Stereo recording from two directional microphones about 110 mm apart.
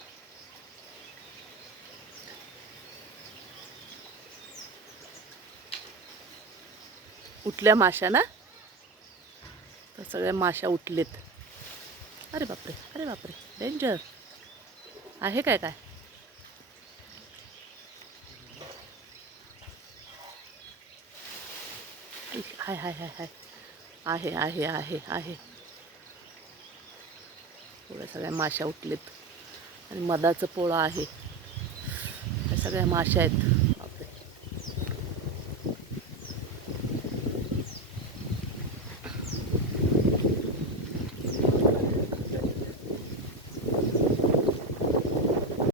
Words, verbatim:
उठल्या माशा ना, तर सगळ्या माशा उठलेत. अरे बापरे, अरे बापरे, डेंजर आहे काय काय. हाय हाय हाय हाय आहे आहे आहे आहे थोड्या सगळ्या माशा उठलेत आणि मधाचं पोळं आहे. त्या सगळ्या माशा आहेत. बापरे,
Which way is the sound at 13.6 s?
25° right (ahead or behind).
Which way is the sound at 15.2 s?
20° right (ahead or behind).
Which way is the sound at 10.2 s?
25° right (ahead or behind).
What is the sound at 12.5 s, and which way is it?
Speech, 40° right (ahead or behind).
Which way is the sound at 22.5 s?
25° right (ahead or behind).